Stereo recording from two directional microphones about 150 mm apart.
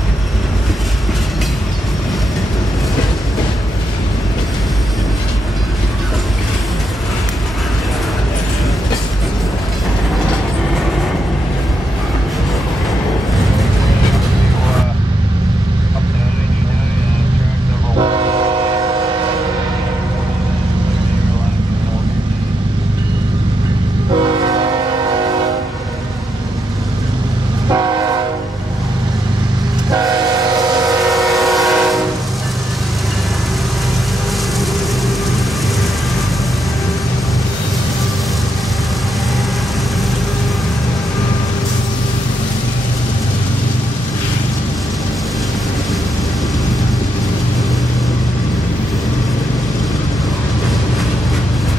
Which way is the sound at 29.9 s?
25° right (ahead or behind).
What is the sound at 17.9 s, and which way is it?
Train, 35° right (ahead or behind).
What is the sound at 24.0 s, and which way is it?
Train, 30° right (ahead or behind).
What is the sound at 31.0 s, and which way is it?
Train, centre (ahead or behind).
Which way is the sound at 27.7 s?
30° right (ahead or behind).